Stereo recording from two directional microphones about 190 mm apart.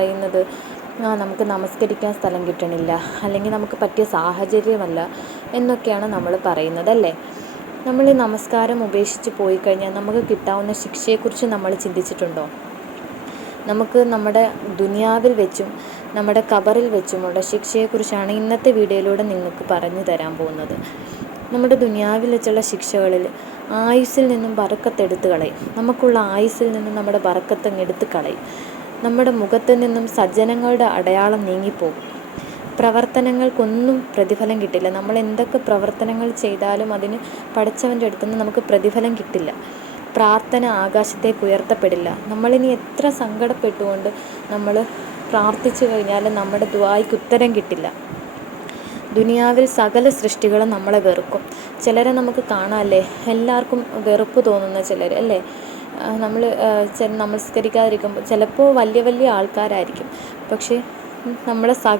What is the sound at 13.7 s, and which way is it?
Speech, 30° right (ahead or behind).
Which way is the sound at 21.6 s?
35° right (ahead or behind).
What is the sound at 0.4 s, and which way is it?
A woman's voice, 25° right (ahead or behind).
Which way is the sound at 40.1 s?
35° right (ahead or behind).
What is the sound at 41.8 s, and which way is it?
Speech, 35° right (ahead or behind).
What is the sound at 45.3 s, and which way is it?
Speech, 30° right (ahead or behind).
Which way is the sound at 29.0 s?
35° right (ahead or behind).